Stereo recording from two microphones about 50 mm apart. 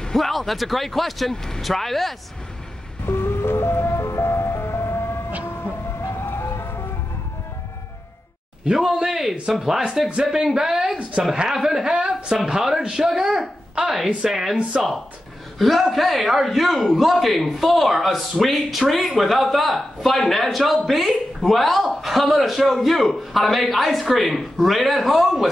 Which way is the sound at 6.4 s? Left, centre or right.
Left.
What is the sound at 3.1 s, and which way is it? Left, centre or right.
Music, left.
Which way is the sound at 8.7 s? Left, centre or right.
Centre.